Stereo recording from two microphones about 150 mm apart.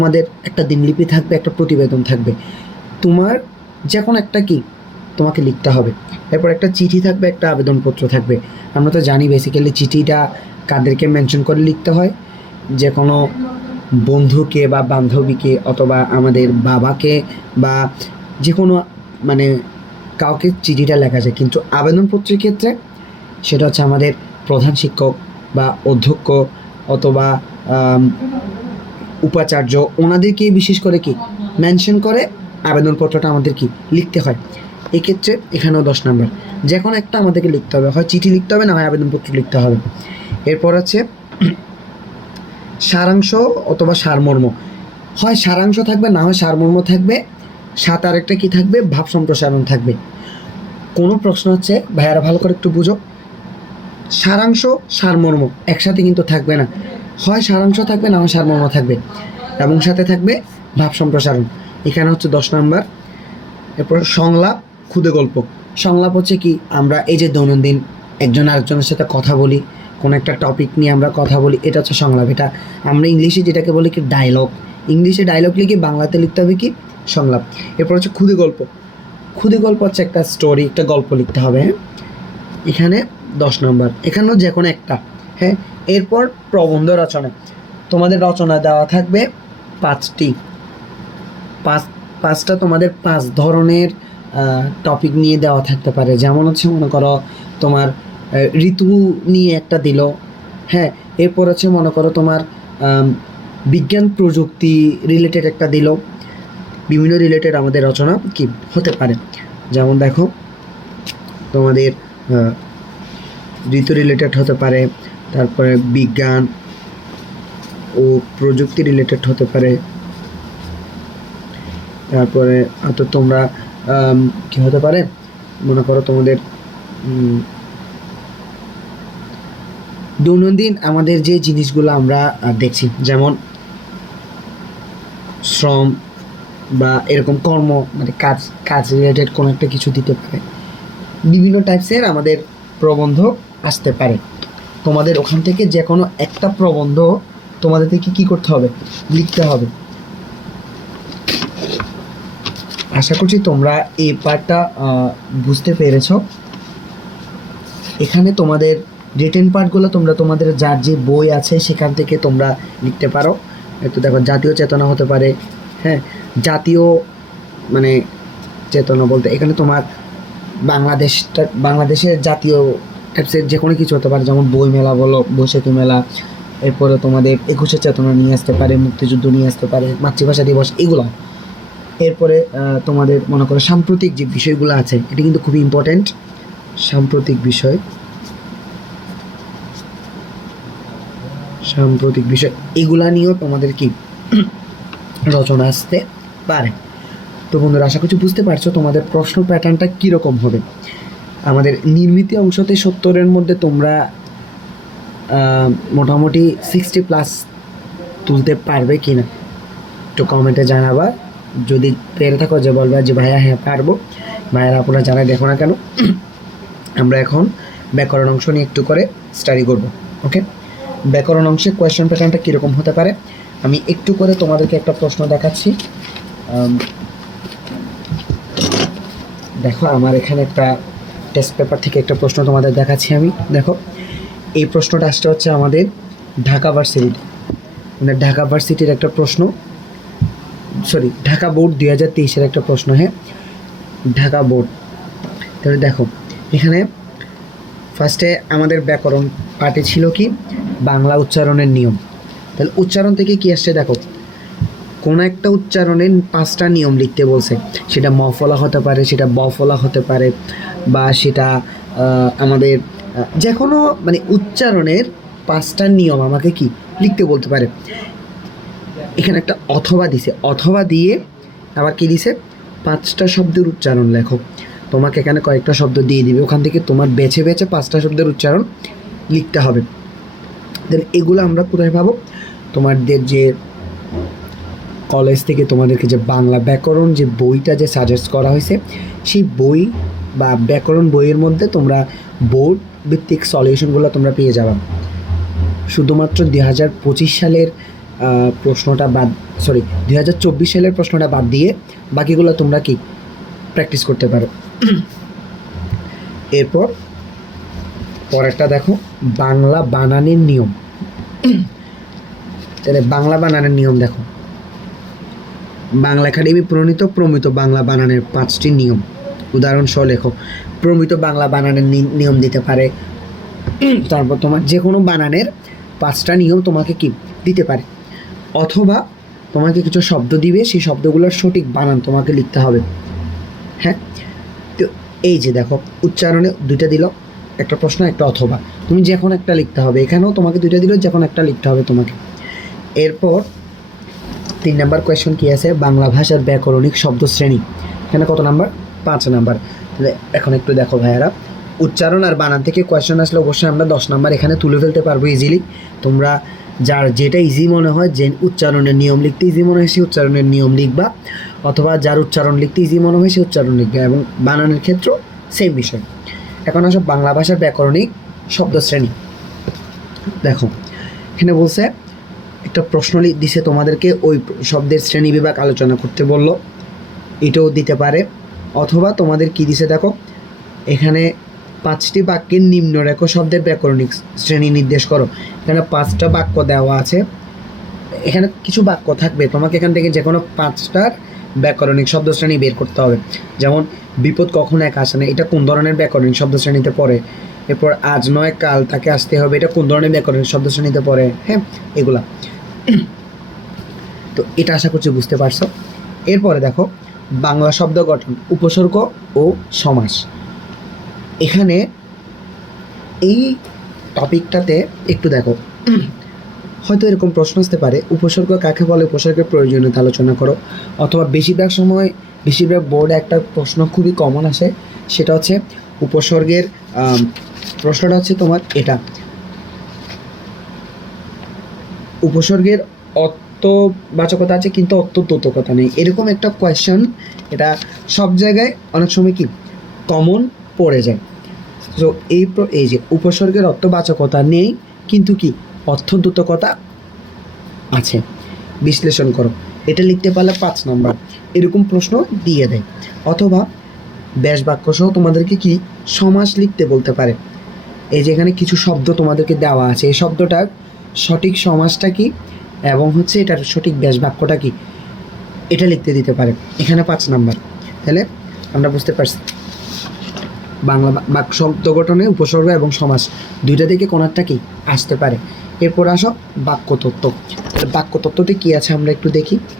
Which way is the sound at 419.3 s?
60° left (ahead or behind).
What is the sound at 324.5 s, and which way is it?
A man's voice, 70° left (ahead or behind).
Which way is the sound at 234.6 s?
40° left (ahead or behind).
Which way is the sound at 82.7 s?
85° left.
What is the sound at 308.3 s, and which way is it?
Speech, 85° left.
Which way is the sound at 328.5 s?
90° left.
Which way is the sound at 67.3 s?
45° left (ahead or behind).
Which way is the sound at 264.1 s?
55° left (ahead or behind).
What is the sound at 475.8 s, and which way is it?
Speech, 60° left (ahead or behind).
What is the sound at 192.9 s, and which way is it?
Speech, 60° left (ahead or behind).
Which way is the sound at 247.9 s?
70° left (ahead or behind).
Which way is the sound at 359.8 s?
80° left.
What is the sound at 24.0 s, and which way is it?
Speech, 50° left (ahead or behind).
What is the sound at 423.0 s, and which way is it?
Speech, 30° left (ahead or behind).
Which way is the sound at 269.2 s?
70° left (ahead or behind).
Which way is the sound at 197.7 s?
90° left.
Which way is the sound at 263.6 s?
70° left (ahead or behind).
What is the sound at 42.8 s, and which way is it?
Speech, 60° left (ahead or behind).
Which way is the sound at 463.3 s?
70° left (ahead or behind).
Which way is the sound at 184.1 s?
70° left (ahead or behind).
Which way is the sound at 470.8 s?
50° left (ahead or behind).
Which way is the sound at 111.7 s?
90° left.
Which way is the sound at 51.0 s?
60° left (ahead or behind).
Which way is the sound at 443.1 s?
70° left (ahead or behind).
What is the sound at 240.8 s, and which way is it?
Speech, 70° left (ahead or behind).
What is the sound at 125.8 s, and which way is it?
Speech, 75° left (ahead or behind).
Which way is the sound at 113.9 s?
90° left.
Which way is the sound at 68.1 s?
60° left (ahead or behind).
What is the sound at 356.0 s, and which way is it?
Speech, 90° left.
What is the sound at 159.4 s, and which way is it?
Speech, 25° left (ahead or behind).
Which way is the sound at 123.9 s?
45° left (ahead or behind).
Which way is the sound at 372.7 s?
75° left (ahead or behind).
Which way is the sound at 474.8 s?
70° left (ahead or behind).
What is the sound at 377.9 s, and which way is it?
Speech, 60° left (ahead or behind).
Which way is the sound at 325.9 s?
80° left.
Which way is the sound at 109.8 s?
90° left.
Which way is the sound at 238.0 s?
85° left.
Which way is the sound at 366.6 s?
75° left (ahead or behind).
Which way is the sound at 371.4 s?
55° left (ahead or behind).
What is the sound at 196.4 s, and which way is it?
Speech, 65° left (ahead or behind).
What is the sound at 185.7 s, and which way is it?
Speech, 90° left.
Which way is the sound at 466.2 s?
45° left (ahead or behind).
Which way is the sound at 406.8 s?
35° left (ahead or behind).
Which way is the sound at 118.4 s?
85° left.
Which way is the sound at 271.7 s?
90° left.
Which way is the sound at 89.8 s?
90° left.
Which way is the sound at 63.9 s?
70° left (ahead or behind).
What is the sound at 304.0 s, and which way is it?
Speech, 70° left (ahead or behind).